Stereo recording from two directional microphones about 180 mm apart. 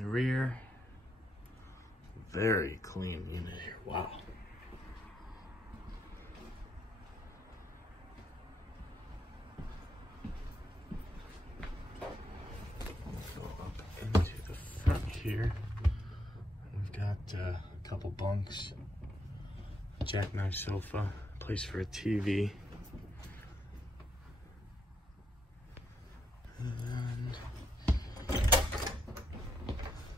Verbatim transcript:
Rear, very clean unit here. Wow. Go up into the front here. We've got uh, a couple bunks, jackknife sofa, place for a T V. And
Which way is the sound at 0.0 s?
Centre (ahead or behind).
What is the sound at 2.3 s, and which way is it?
Speech, 15° left (ahead or behind).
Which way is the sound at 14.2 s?
10° left (ahead or behind).